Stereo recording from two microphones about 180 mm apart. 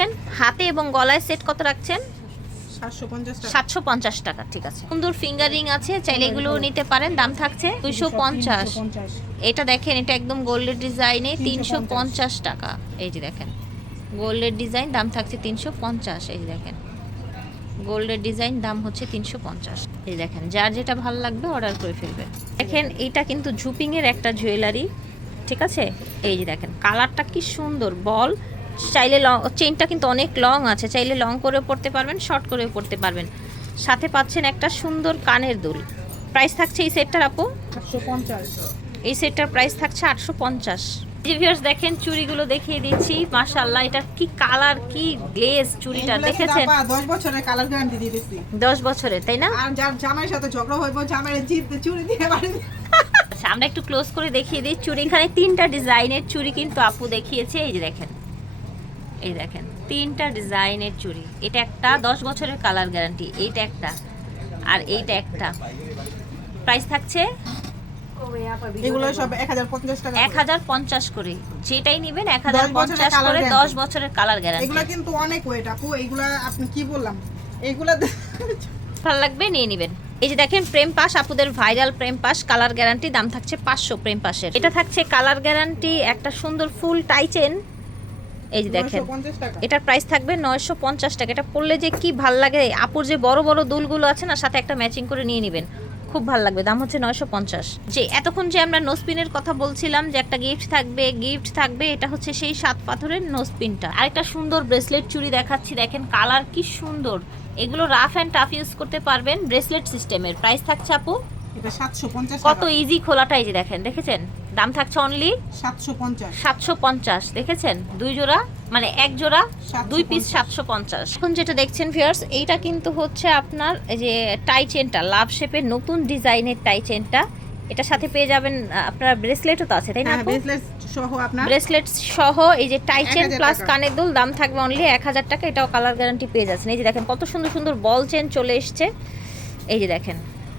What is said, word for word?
হাতে এবং গলায় সেট কত রাখছেন? সাতশো পঞ্চাশ টাকা। ঠিক আছে, সুন্দর ফিঙ্গারিং আছে, চাইলে এগুলো নিতে পারেন। দাম থাকছে দুইশো পঞ্চাশ। এটা দেখেন, এটা একদম গোল্ডের ডিজাইনে তিনশো পঞ্চাশ টাকা। এই যে দেখেন গোল্ডের ডিজাইন, দাম থাকছে তিনশো পঞ্চাশ। এই যে দেখেন গোল্ডের ডিজাইন, দাম হচ্ছে তিনশো পঞ্চাশ। এই দেখেন, যার যেটা ভালো লাগবে অর্ডার করে ফেলবেন। দেখেন এটা কিন্তু ঝুপিংয়ের একটা জুয়েলারি, ঠিক আছে। এই যে দেখেন কালারটা কি সুন্দর, বল। চাইলে লং, চেইনটা কিন্তু অনেক লং আছে, চাইলে লং করেও পড়তে পারবেন, শর্ট করেও পড়তে পারবেন। সাথে পাচ্ছেন একটা সুন্দর কানের দুল। প্রাইস থাকছে এই সেটটার আপু আটশো পঞ্চাশ। এই সেটটার প্রাইস থাকছে আটশো পঞ্চাশ। ভিউয়ার্স দেখেন চুড়িগুলো দেখিয়ে দিচ্ছি, মাশাআল্লাহ এটা কি কালার, কি গ্লেজ চুড়িটা দেখেছেন। দশ বছরের কালার গ্যারান্টি দিয়ে দিচ্ছি। দশ বছরের, তাই না? আর যার জামাইয়ের সাথে ঝগড়া হইব, জামাইয়ের জিততে চুড়ি দিয়ে বাড়ি। আচ্ছা আমরা একটু ক্লোজ করে দেখিয়ে দিই চুড়ি। এখানে তিনটা ডিজাইনের চুড়ি কিন্তু আপু দেখিয়েছে। এই যে দেখেন, এই দেখেন তিনটা ডিজাইনের চুড়ি। এটা একটা দশ বছরের কালার গ্যারান্টি, এইটা একটা, আর এইটা একটা। প্রাইস থাকছে এগুলো সব এক হাজার পঞ্চাশ টাকা, এক হাজার পঞ্চাশ করে। যেটাই নেবেন এক হাজার পঞ্চাশ করে, দশ বছরের কালার গ্যারান্টি। এগুলো কিন্তু অনেক ওয়েট আপু, এগুলো আপনি কি বললাম, এগুলো ভালো লাগবে নিয়ে নেবেন। এই যে দেখেন প্রেম পাশ, আপুদের ভাইরাল প্রেম পাশ, কালার গ্যারান্টি, দাম থাকছে পাঁচশো প্রেম পাশের। এটা থাকছে কালার গ্যারান্টি, একটা সুন্দর ফুল টাই চেন। এই যে দেখেন এটার প্রাইস থাকবে নয়শো পঞ্চাশ টাকা। এটা পরলে যে কি ভাল লাগে, আপুর যে বড় বড় দুলগুলো আছে না, সাথে একটা ম্যাচিং করে নিয়ে নেবেন, খুব ভালো লাগবে। দাম হচ্ছে নয়শো পঞ্চাশ। যে এতক্ষণ যে আমরা নোসপিনের কথা বলছিলাম যে একটা গিফট থাকবে, গিফট থাকবে, এটা হচ্ছে সেই সাত পাথরের নোসপিনটা। আরেকটা সুন্দর ব্রেসলেট চুড়ি দেখাচ্ছি, দেখেন কালার কি সুন্দর। এগুলো রাফ অ্যান্ড টাফ ইউজ করতে পারবেন, ব্রেসলেট সিস্টেমের। প্রাইস থাকছে আপু এটা সাতশো পঞ্চাশ। কত ইজি খোলাটা, এই যে দেখেন, দেখেছেন? দাম থাকছে অনলি সাতশো পঞ্চাশ। সাতশো পঞ্চাশ, দেখেছেন? দুই জোড়া মানে এক জোড়া দুই পিস সাতশো পঞ্চাশ। এখন যেটা দেখছেন ভিউয়ার্স, এইটা কিন্তু হচ্ছে আপনার এই যে টাই চেনটা, লাভ শেপের নতুন ডিজাইনের টাই চেনটা। এটার সাথে পেয়ে যাবেন আপনার ব্রেসলেটও তো আছে, তাই না? ব্রেসলেট সহ আপনার ব্রেসলেট সহ এই যে টাই চেন প্লাস কানের দুল, দাম থাকবে অনলি এক হাজার টাকা। এটাও কালার গ্যারান্টি পেয়ে যাচ্ছেন। এই যে দেখেন কত সুন্দর সুন্দর বল চেন চলে এসছে। এই যে দেখেন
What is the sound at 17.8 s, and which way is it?
Speech, centre (ahead or behind).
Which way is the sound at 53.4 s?
5° left (ahead or behind).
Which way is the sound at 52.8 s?
20° left (ahead or behind).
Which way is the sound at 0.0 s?
5° left (ahead or behind).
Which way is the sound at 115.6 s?
20° left (ahead or behind).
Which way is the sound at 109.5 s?
30° left (ahead or behind).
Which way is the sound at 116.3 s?
10° left (ahead or behind).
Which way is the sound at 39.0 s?
Centre (ahead or behind).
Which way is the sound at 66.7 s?
10° left (ahead or behind).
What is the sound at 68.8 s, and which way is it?
A woman's voice, 10° left (ahead or behind).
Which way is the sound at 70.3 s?
15° left (ahead or behind).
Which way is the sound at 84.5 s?
10° left (ahead or behind).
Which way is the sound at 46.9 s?
10° left (ahead or behind).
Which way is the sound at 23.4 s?
Centre (ahead or behind).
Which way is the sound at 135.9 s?
20° left (ahead or behind).